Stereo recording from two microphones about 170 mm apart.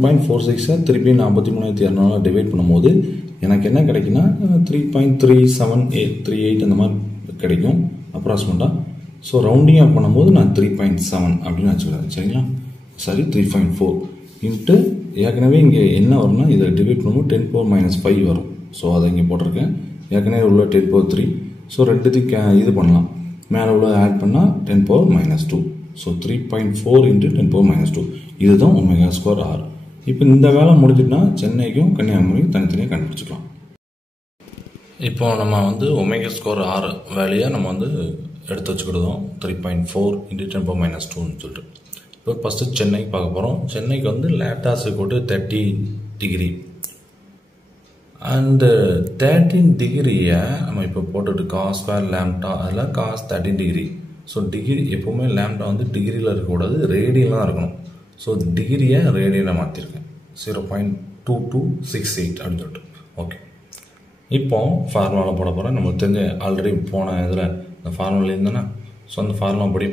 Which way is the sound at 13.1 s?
Centre (ahead or behind).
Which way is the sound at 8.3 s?
Centre (ahead or behind).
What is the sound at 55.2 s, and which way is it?
Speech, 20° right (ahead or behind).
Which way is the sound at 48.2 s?
10° right (ahead or behind).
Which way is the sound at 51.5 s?
25° right (ahead or behind).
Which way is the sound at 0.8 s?
Centre (ahead or behind).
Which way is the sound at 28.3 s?
Centre (ahead or behind).